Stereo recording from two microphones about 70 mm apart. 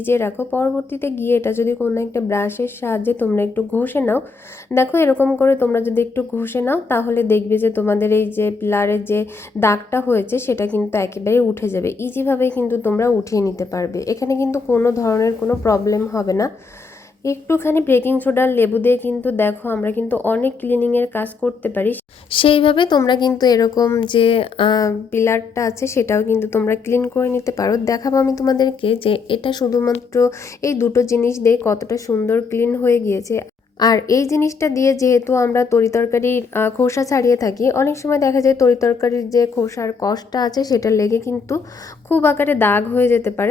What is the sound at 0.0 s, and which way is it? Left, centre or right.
A woman's voice, left.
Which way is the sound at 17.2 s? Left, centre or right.
Left.